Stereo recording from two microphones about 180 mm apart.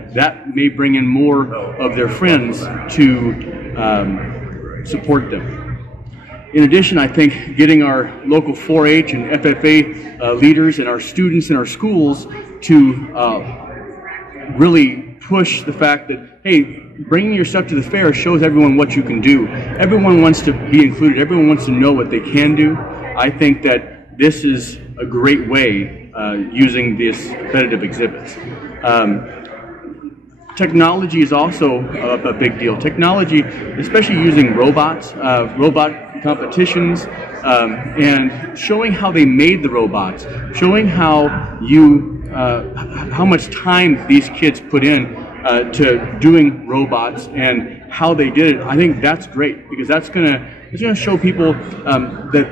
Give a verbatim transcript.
That may bring in more of their friends to um, support them. In addition, I think getting our local four H and F F A uh, leaders and our students in our schools to uh, really push the fact that, hey, bringing your stuff to the fair shows everyone what you can do. Everyone wants to be included. Everyone wants to know what they can do. I think that this is a great way uh, using these competitive exhibits. Um, Technology is also a, a big deal. Technology, especially using robots, uh, robot competitions, um, and showing how they made the robots, showing how you, uh, how much time these kids put in uh, to doing robots and how they did it. I think that's great because that's gonna, it's gonna show people um, that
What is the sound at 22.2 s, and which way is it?
A man's voice, 60° left (ahead or behind).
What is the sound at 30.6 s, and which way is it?
Speech, 10° left (ahead or behind).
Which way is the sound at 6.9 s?
15° left (ahead or behind).